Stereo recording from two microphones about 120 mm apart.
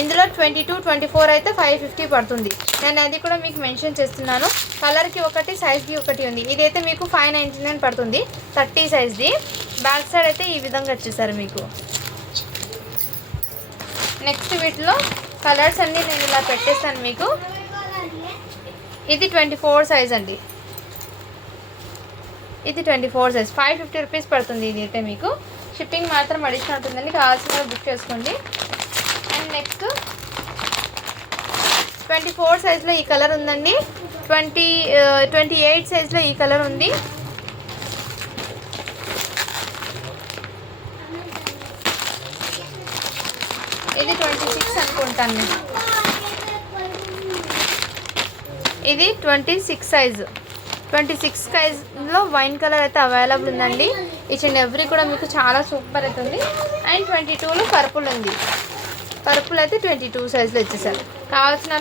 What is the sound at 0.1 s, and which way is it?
Speech, 20° left (ahead or behind).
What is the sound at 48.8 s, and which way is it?
A woman's voice, 15° left (ahead or behind).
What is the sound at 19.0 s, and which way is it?
Speech, 10° left (ahead or behind).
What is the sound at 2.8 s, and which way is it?
Speech, 25° left (ahead or behind).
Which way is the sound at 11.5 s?
45° right (ahead or behind).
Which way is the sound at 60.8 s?
15° left (ahead or behind).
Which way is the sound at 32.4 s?
20° left (ahead or behind).